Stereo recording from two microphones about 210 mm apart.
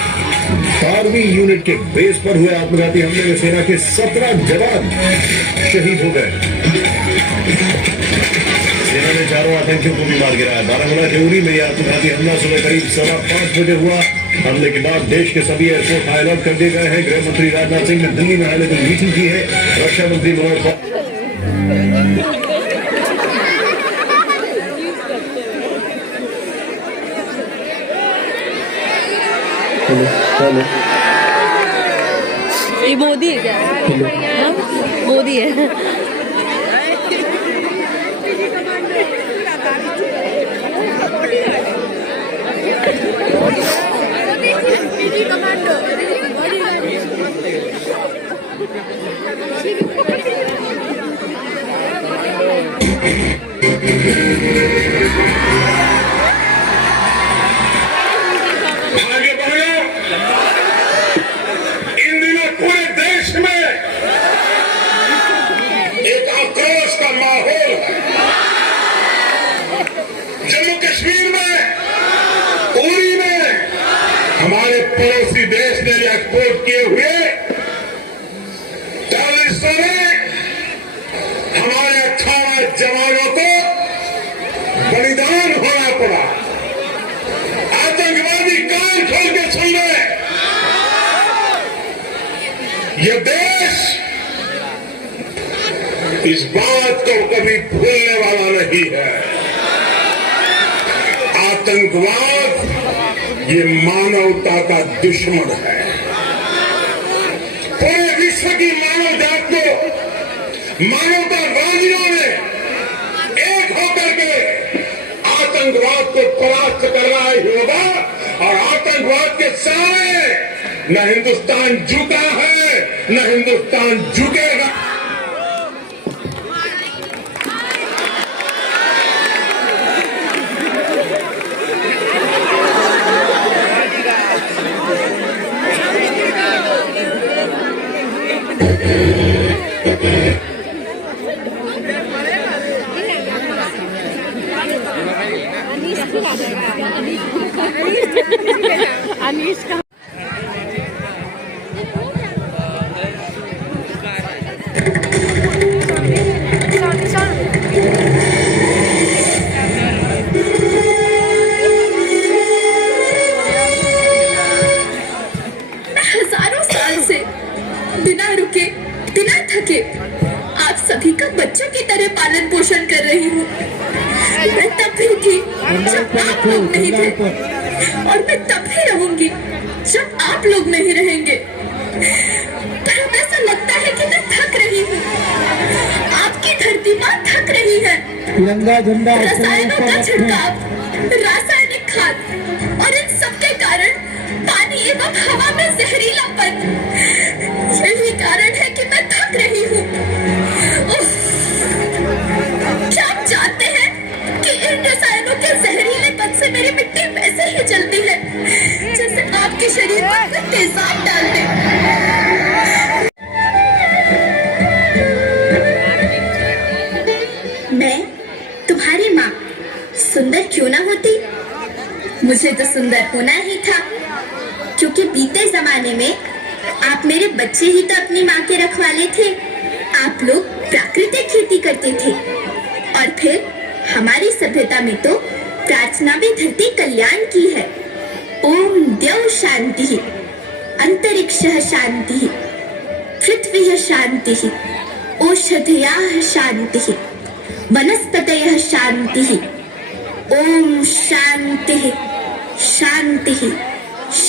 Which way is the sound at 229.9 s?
65° right (ahead or behind).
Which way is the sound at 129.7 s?
55° right (ahead or behind).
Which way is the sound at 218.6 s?
65° right (ahead or behind).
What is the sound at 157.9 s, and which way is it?
Vehicle, 70° right (ahead or behind).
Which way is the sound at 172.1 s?
65° right (ahead or behind).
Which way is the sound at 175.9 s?
70° right (ahead or behind).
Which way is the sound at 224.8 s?
65° right (ahead or behind).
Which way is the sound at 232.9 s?
65° right (ahead or behind).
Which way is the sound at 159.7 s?
50° right (ahead or behind).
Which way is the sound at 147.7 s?
55° right (ahead or behind).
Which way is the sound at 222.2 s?
60° right (ahead or behind).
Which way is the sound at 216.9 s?
60° right (ahead or behind).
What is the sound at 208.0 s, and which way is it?
Music, 55° right (ahead or behind).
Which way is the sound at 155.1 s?
70° right (ahead or behind).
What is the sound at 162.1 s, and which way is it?
Music, 70° right (ahead or behind).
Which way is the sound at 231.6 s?
65° right (ahead or behind).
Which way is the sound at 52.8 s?
35° right (ahead or behind).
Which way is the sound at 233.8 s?
65° right (ahead or behind).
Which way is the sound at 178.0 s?
70° right (ahead or behind).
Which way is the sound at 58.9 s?
65° right (ahead or behind).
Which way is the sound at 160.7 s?
70° right (ahead or behind).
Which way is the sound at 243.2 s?
65° right (ahead or behind).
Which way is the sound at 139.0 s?
30° right (ahead or behind).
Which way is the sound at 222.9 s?
60° right (ahead or behind).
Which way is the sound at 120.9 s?
50° right (ahead or behind).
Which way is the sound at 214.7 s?
60° right (ahead or behind).